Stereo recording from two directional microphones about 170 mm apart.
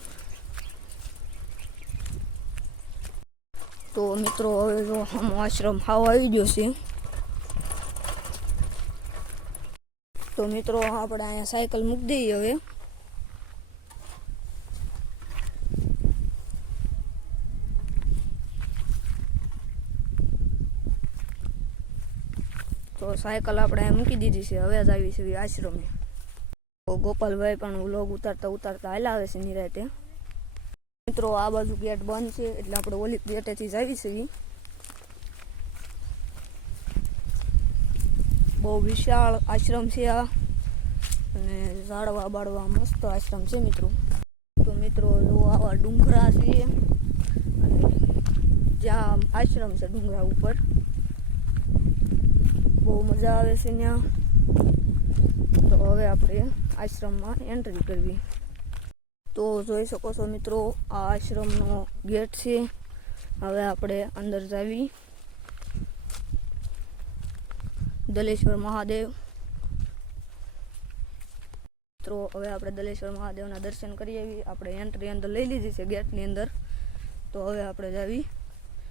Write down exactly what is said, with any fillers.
તો મિત્રો હવે જો આમ આશ્રમ હાવ આવી ગયો છે. તો મિત્રો આપણે અહીંયા સાયકલ મૂકી દઈએ હવે. તો સાયકલ આપણે અહીંયા મૂકી દીધી છે. હવે જ આવી છે આશ્રમે. તો ગોપાલભાઈ પણ વ્લોગ ઉતારતા ઉતારતા હાલ્યા આવે છે નિરાતે. મિત્રો આ બાજુ ગેટ બંધ છે એટલે આપણે ઓલી ગેટેથી જ આવી છીએ. બહુ વિશાળ આશ્રમ છે આ, અને ઝાડવા બાળવા મસ્ત આશ્રમ છે મિત્રો. તો મિત્રો જો આવા ડુંગરા છે, અને જ્યાં આશ્રમ છે ડુંગરા ઉપર બહુ મજા આવે છે ત્યાં. તો હવે આપણે આશ્રમમાં એન્ટ્રી કરવી. તો જોઈ શકો છો મિત્રો આ આશ્રમનો ગેટ છે. હવે આપણે અંદર જાવી. દલેશ્વર મહાદેવ. મિત્રો હવે આપણે દલેશ્વર મહાદેવના દર્શન કરી આવી. આપણે એન્ટ્રી અંદર લઈ લીધી છે ગેટની અંદર. તો હવે આપણે જાવી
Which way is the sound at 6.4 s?
35° left (ahead or behind).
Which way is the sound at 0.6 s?
5° right (ahead or behind).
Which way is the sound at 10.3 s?
10° left (ahead or behind).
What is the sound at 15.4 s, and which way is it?
Wild animals, 5° right (ahead or behind).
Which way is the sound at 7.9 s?
30° left (ahead or behind).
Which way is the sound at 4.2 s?
30° left (ahead or behind).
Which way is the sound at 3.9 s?
20° left (ahead or behind).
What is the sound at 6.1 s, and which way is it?
Speech, 20° left (ahead or behind).